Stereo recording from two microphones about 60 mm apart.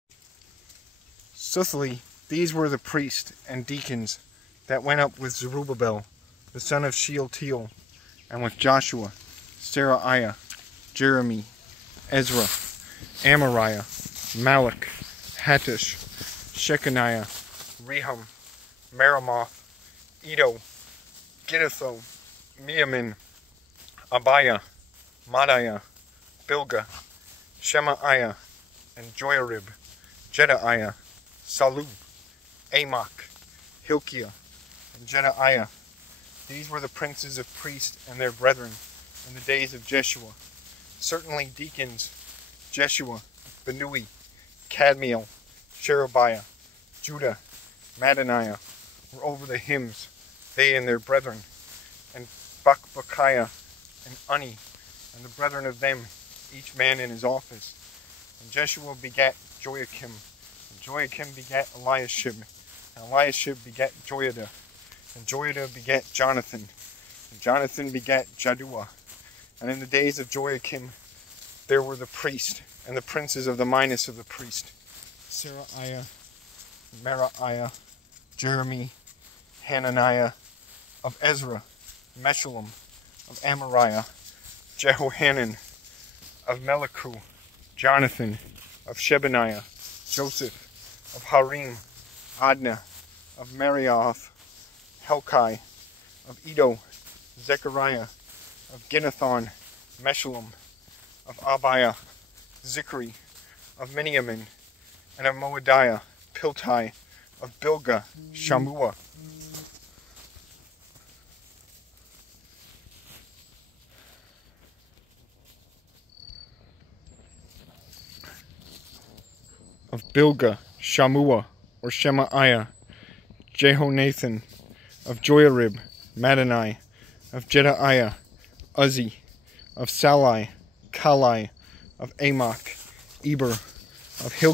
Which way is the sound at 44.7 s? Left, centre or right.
Left.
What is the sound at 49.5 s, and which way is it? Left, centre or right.
Speech, centre.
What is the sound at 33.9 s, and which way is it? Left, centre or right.
Speech, left.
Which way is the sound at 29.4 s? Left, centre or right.
Centre.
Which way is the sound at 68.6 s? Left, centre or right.
Left.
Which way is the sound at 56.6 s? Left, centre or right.
Centre.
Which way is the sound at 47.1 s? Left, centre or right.
Left.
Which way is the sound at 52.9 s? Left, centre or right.
Left.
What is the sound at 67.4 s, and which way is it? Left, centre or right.
Speech, left.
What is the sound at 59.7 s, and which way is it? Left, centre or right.
Speech, left.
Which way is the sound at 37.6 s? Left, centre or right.
Left.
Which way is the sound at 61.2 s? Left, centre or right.
Left.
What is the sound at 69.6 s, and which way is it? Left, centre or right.
Speech, left.